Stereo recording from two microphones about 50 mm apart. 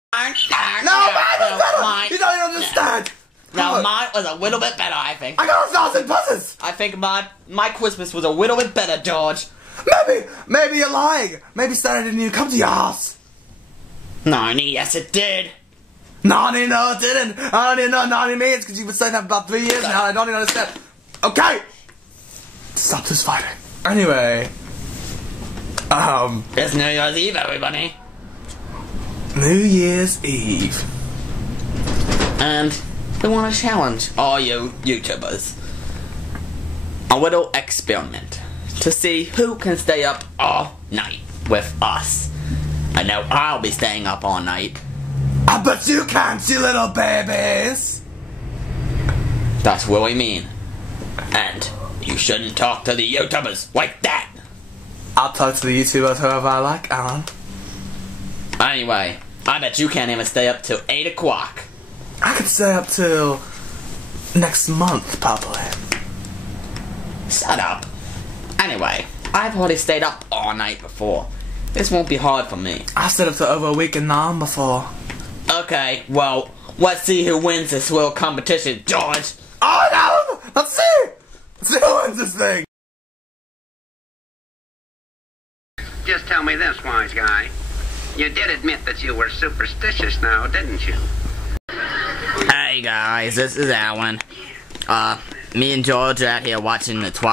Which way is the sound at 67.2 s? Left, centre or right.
Left.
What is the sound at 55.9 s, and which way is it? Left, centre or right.
Music, right.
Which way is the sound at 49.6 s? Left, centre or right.
Left.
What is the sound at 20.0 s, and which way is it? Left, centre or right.
Speech, right.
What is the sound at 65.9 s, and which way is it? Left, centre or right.
Finger snapping, centre.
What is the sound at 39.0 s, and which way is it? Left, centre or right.
Speech, left.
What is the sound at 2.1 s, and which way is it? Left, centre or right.
Speech, right.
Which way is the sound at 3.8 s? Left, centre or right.
Left.